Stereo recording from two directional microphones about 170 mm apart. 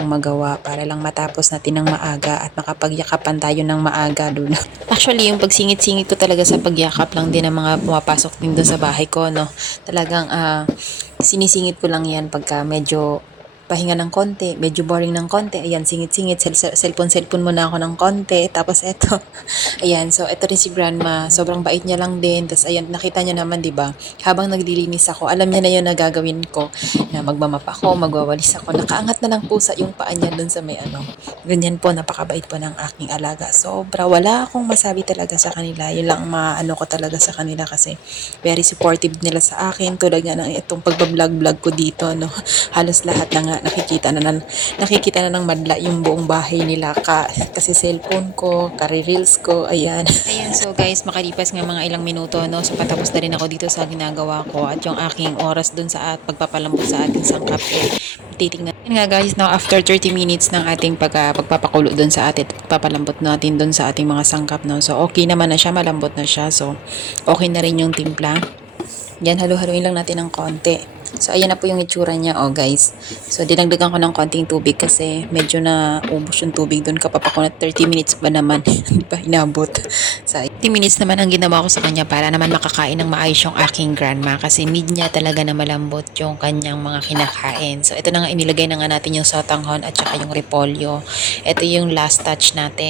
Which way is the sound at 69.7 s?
30° right (ahead or behind).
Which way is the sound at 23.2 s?
25° right (ahead or behind).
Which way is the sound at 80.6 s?
50° right (ahead or behind).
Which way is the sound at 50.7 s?
40° right (ahead or behind).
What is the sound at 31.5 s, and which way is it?
Speech, 30° right (ahead or behind).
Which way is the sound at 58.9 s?
50° right (ahead or behind).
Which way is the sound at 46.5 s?
25° right (ahead or behind).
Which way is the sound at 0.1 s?
20° right (ahead or behind).